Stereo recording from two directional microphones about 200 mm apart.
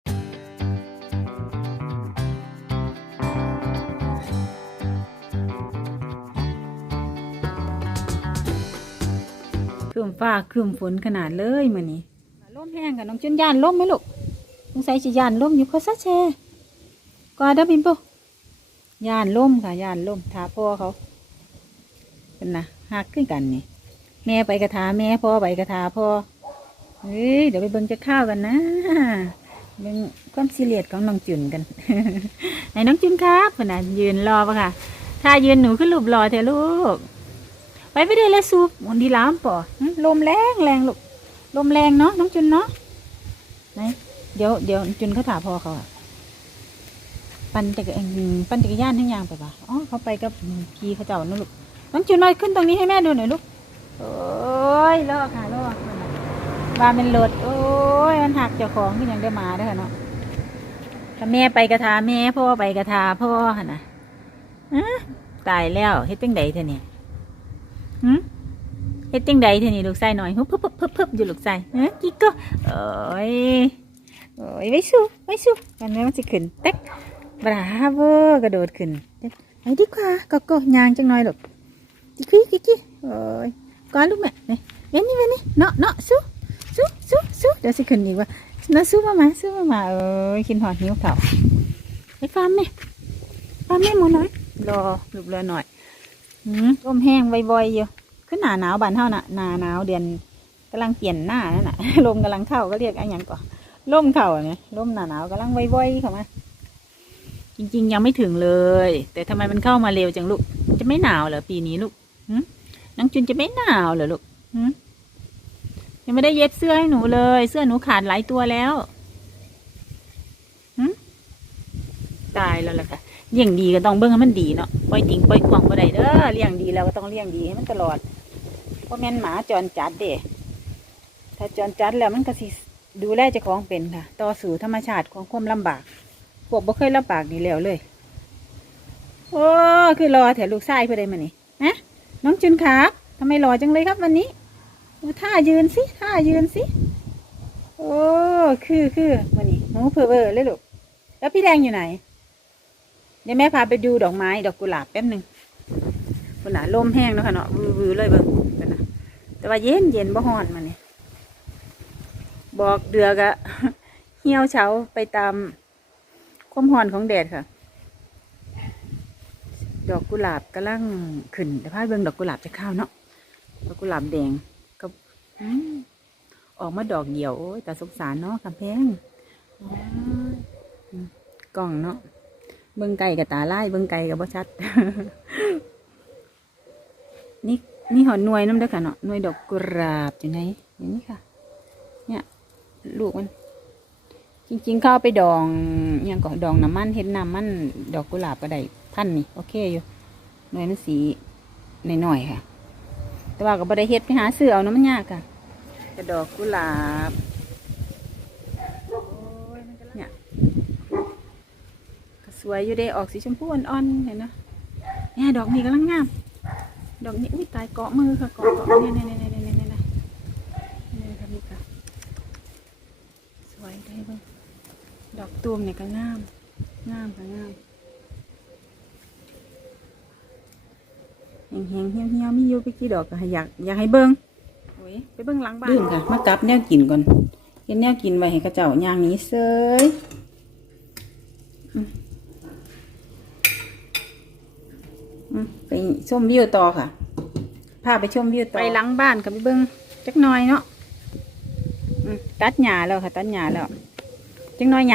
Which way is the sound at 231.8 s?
10° right (ahead or behind).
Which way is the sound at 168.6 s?
45° left (ahead or behind).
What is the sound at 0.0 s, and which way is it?
Music, centre (ahead or behind).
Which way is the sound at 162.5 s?
5° left (ahead or behind).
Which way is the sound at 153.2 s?
Centre (ahead or behind).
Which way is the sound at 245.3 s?
15° left (ahead or behind).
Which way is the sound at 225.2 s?
Centre (ahead or behind).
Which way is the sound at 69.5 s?
Centre (ahead or behind).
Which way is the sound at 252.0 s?
5° right (ahead or behind).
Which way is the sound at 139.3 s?
5° right (ahead or behind).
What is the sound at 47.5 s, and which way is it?
Speech, 5° right (ahead or behind).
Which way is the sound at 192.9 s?
5° right (ahead or behind).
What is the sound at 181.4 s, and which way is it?
Speech, 15° right (ahead or behind).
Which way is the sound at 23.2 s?
5° right (ahead or behind).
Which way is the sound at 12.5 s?
10° right (ahead or behind).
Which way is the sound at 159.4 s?
5° left (ahead or behind).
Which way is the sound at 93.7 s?
5° right (ahead or behind).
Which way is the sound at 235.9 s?
25° left (ahead or behind).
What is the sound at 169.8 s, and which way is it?
Speech, 10° left (ahead or behind).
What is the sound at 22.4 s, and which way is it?
Speech, 5° right (ahead or behind).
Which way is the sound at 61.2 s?
5° right (ahead or behind).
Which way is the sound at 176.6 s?
5° right (ahead or behind).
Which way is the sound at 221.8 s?
5° right (ahead or behind).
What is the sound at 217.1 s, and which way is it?
Speech, centre (ahead or behind).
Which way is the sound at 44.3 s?
5° right (ahead or behind).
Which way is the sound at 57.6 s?
Centre (ahead or behind).